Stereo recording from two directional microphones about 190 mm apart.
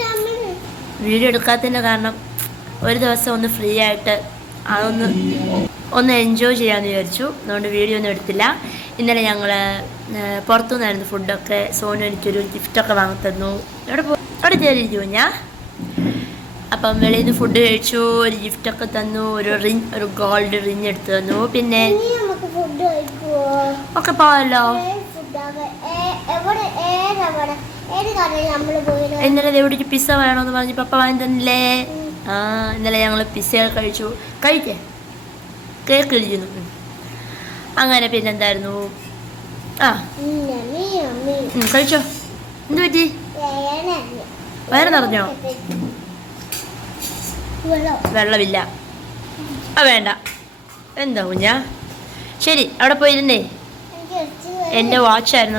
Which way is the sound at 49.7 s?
10° left (ahead or behind).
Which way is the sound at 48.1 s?
10° left (ahead or behind).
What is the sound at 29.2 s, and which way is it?
A woman's voice, 10° left (ahead or behind).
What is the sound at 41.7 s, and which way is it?
A woman's voice, 20° left (ahead or behind).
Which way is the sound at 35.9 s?
15° left (ahead or behind).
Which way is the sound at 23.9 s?
10° left (ahead or behind).